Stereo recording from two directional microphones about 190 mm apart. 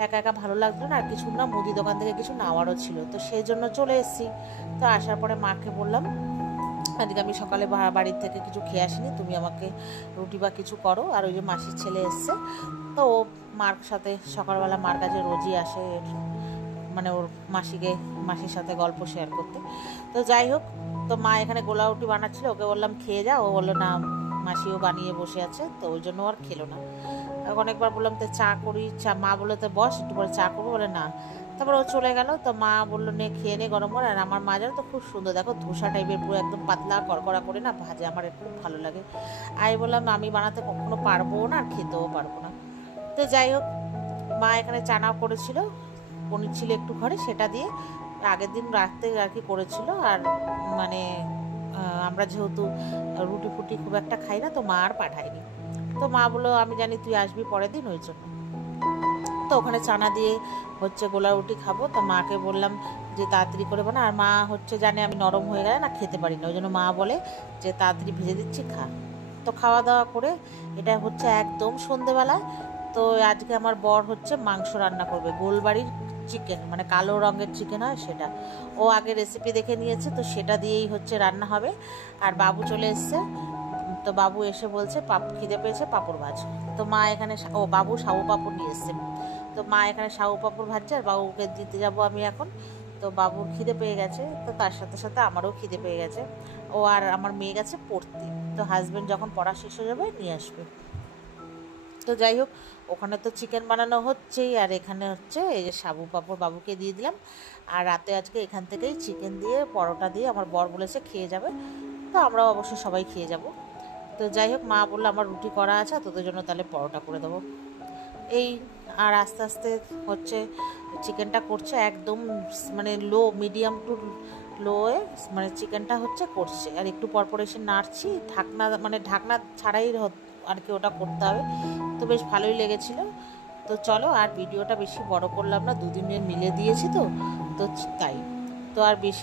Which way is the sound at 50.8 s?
40° right (ahead or behind).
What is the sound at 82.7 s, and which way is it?
Music, 50° right (ahead or behind).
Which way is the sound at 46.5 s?
40° right (ahead or behind).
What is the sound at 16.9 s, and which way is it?
A woman's voice, 35° right (ahead or behind).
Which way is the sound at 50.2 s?
Centre (ahead or behind).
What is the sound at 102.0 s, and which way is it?
A woman's voice, 40° right (ahead or behind).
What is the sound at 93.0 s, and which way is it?
A woman's voice, 30° right (ahead or behind).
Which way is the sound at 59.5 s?
40° right (ahead or behind).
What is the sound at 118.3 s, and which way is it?
A woman's voice, 45° right (ahead or behind).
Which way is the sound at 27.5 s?
40° right (ahead or behind).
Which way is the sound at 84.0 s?
30° right (ahead or behind).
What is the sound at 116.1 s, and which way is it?
Speech, 40° right (ahead or behind).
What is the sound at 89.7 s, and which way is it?
A woman's voice, 35° right (ahead or behind).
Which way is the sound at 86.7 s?
25° right (ahead or behind).